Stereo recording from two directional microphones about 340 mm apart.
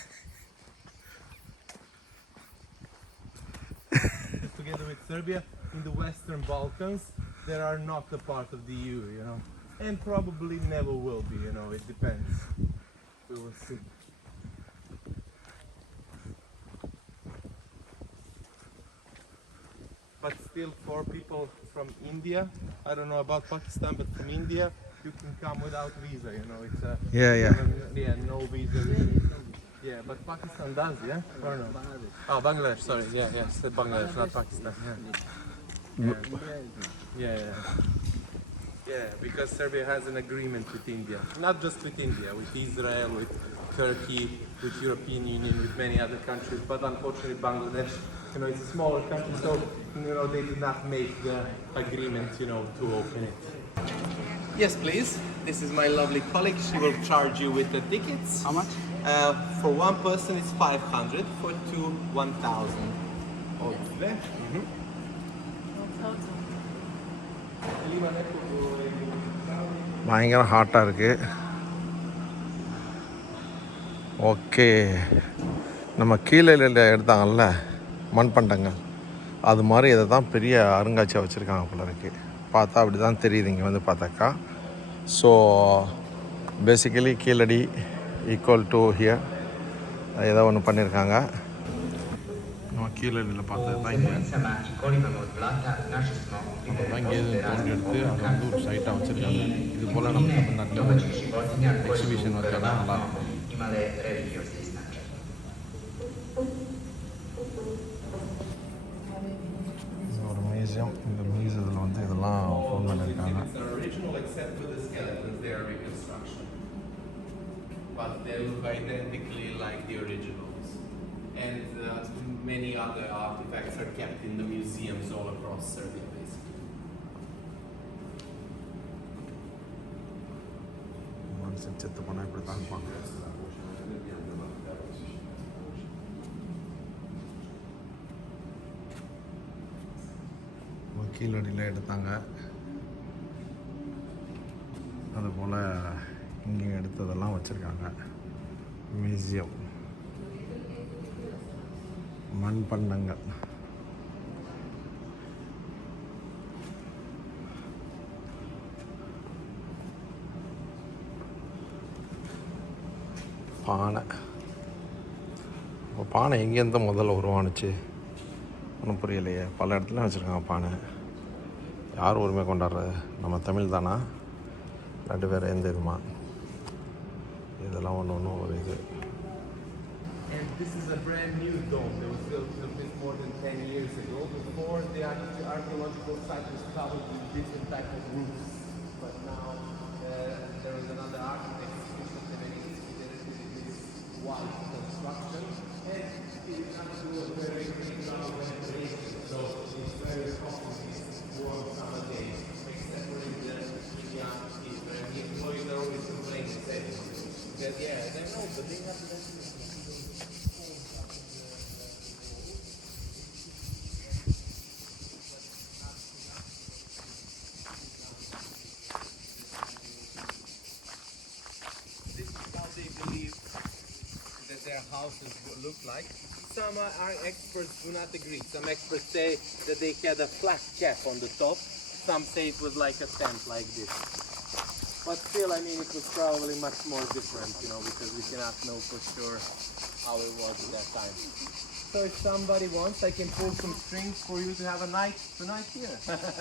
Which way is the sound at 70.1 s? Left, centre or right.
Centre.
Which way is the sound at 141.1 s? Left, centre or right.
Centre.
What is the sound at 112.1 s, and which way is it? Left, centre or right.
Music, centre.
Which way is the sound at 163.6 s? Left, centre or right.
Centre.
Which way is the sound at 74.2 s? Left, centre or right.
Centre.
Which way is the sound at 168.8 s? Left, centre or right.
Centre.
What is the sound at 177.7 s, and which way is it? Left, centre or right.
A man's voice, centre.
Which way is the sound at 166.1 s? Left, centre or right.
Centre.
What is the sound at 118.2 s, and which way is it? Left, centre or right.
Speech, centre.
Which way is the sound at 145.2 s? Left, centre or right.
Centre.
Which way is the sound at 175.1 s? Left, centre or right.
Centre.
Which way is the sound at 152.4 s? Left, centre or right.
Centre.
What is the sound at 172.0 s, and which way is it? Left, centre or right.
A man's voice, centre.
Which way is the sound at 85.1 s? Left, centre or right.
Centre.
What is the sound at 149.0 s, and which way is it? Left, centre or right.
Speech, centre.